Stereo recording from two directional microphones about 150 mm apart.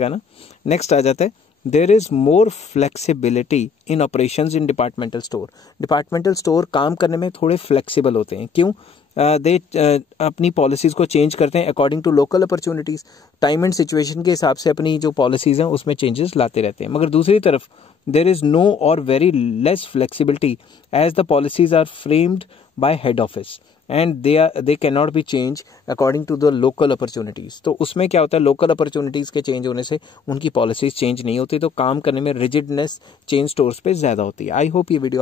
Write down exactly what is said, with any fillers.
ना। नेक्स्ट आ जाता है there is more flexibility in operations in departmental store. Departmental store काम करने में थोड़े फ्लेक्सिबल होते हैं। क्यों? दे uh, uh, अपनी पॉलिसीज़ को चेंज करते हैं according to local opportunities, time and situation के हिसाब से अपनी जो पॉलिसीज़ हैं उसमें चेंजेस लाते रहते हैं। मगर दूसरी तरफ देयर इज़ नो और very less flexibility as the policies are framed bye head office and they are they can not be change according to the local opportunities. तो उसमें क्या होता है, लोकल अपॉर्चुनिटीज़ के चेंज होने से उनकी पॉलिसीज़ चेंज नहीं होती, तो काम करने में रिजिडनेस चेन स्टोर्स पे ज़्यादा होती है। आई होप ये वीडियो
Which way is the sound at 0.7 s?
45° left (ahead or behind).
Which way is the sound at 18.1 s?
40° left (ahead or behind).